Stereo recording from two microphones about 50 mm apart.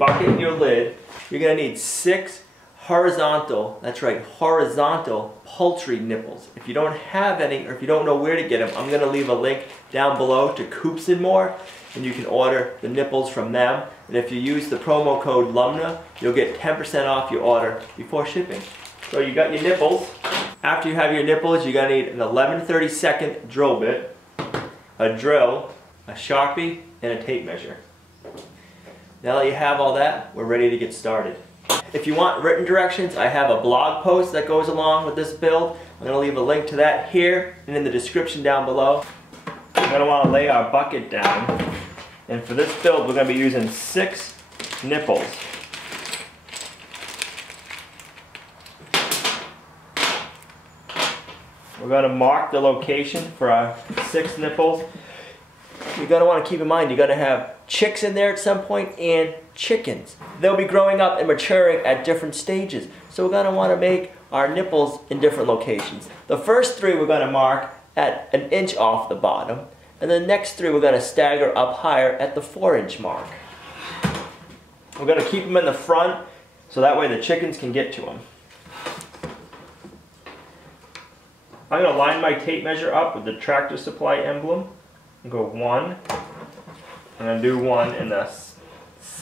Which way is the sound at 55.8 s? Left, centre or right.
Centre.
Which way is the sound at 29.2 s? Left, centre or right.
Centre.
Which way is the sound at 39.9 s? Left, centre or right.
Centre.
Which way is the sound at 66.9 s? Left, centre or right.
Centre.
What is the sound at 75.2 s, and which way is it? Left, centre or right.
Speech, left.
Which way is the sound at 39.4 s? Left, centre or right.
Centre.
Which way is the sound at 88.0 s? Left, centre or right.
Centre.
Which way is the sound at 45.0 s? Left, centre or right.
Centre.